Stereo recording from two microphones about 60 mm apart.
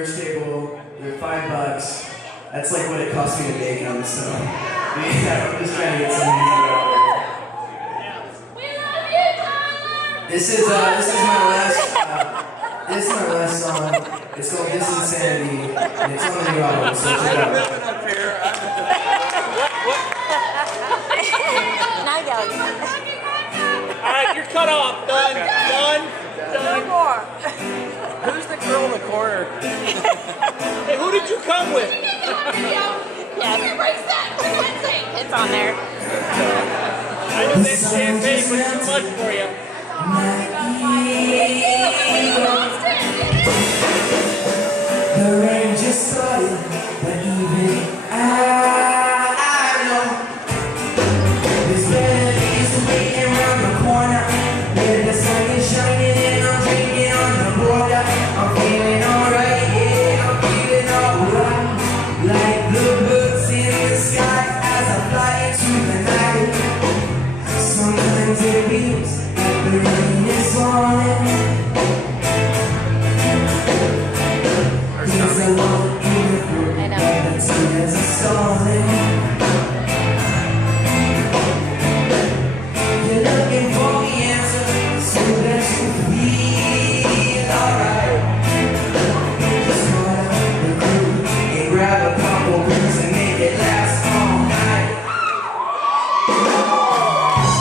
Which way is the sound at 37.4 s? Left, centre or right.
Centre.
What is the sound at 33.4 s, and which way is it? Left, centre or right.
Speech, right.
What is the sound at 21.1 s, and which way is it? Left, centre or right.
Music, centre.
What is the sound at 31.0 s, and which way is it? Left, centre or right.
Speech, centre.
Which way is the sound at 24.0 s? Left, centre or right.
Centre.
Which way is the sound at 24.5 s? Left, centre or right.
Centre.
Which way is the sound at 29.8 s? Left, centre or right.
Right.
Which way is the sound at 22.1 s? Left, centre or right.
Right.